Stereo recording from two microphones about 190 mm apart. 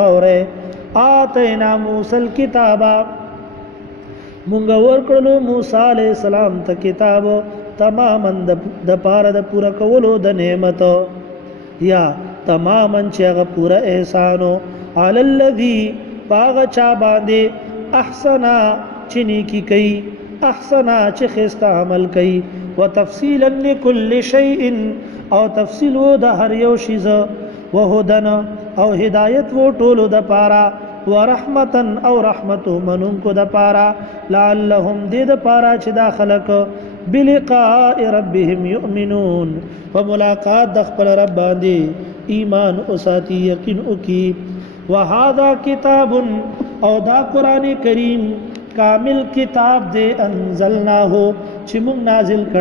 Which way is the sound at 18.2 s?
40° right (ahead or behind).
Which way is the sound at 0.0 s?
35° right (ahead or behind).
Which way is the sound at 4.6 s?
35° right (ahead or behind).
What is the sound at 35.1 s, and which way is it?
Mantra, 40° right (ahead or behind).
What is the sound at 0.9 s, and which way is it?
A man's voice, 40° right (ahead or behind).